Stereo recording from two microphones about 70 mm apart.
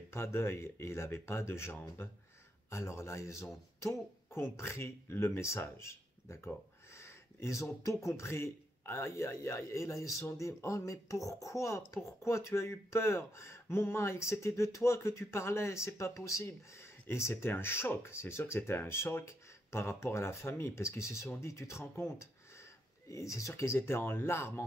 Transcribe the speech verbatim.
pas d'œil et il n'avait pas de jambes, alors là, ils ont tout compris le message, d'accord? Ils ont tout compris, aïe, aïe, aïe, et là, ils se sont dit, oh, mais pourquoi, pourquoi tu as eu peur, mon Mike, c'était de toi que tu parlais, c'est pas possible. Et c'était un choc, c'est sûr que c'était un choc par rapport à la famille, parce qu'ils se sont dit, tu te rends compte? C'est sûr qu'ils étaient en larmes, en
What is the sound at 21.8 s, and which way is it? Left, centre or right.
Speech, left.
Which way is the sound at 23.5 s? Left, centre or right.
Left.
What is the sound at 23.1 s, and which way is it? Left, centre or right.
Speech, left.